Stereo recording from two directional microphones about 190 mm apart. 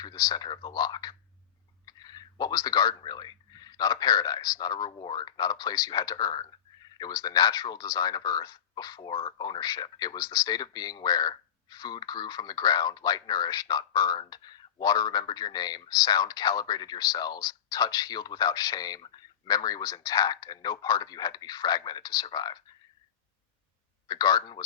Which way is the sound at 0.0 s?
20° left (ahead or behind).